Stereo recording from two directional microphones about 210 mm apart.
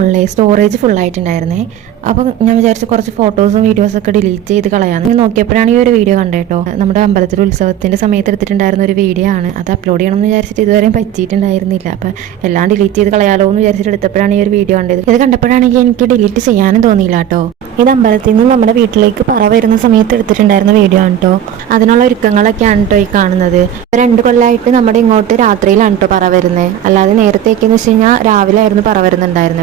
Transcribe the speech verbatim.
ഉള്ളേ സ്റ്റോറേജ് ഫുള്ളായിട്ടുണ്ടായിരുന്നേ. അപ്പം ഞാൻ വിചാരിച്ചു കുറച്ച് ഫോട്ടോസും വീഡിയോസൊക്കെ ഡിലീറ്റ് ചെയ്ത് കളയാമെന്ന് നോക്കിയപ്പോഴാണ് ഈ ഒരു വീഡിയോ കണ്ടേട്ടോ. നമ്മുടെ അമ്പലത്തിൽ ഉത്സവത്തിൻ്റെ സമയത്ത് എടുത്തിട്ടുണ്ടായിരുന്ന ഒരു വീഡിയോ ആണ്. അത് അപ്ലോഡ് ചെയ്യണമെന്ന് വിചാരിച്ചിട്ട് ഇതുവരെയും പറ്റിയിട്ടുണ്ടായിരുന്നില്ല. അപ്പം എല്ലാം ഡിലീറ്റ് ചെയ്ത് കളയാലോ എന്ന് വിചാരിച്ചിട്ട് എടുത്തപ്പോഴാണ് ഈ ഒരു വീഡിയോ കണ്ടത്. ഇത് കണ്ടപ്പോഴാണെങ്കിൽ എനിക്ക് ഡിലീറ്റ് ചെയ്യാനും തോന്നിയില്ല കേട്ടോ. ഇത് അമ്പലത്തിൽ നിന്ന് നമ്മുടെ വീട്ടിലേക്ക് പറ വരുന്ന സമയത്ത് എടുത്തിട്ടുണ്ടായിരുന്ന വീഡിയോ ആണ് കേട്ടോ. അതിനുള്ള ഒരുക്കങ്ങളൊക്കെയാണ് കേട്ടോ ഈ കാണുന്നത്. രണ്ട് കൊല്ലമായിട്ട് നമ്മുടെ ഇങ്ങോട്ട് രാത്രിയിലാണ് കേട്ടോ പറ വരുന്നത്. അല്ലാതെ നേരത്തേക്കെന്ന് വെച്ച് കഴിഞ്ഞാൽ രാവിലെ ആയിരുന്നു പറ വരുന്നുണ്ടായിരുന്നത്.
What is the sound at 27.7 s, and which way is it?
Speech, 35° right (ahead or behind).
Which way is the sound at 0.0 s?
35° right (ahead or behind).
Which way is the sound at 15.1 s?
35° right (ahead or behind).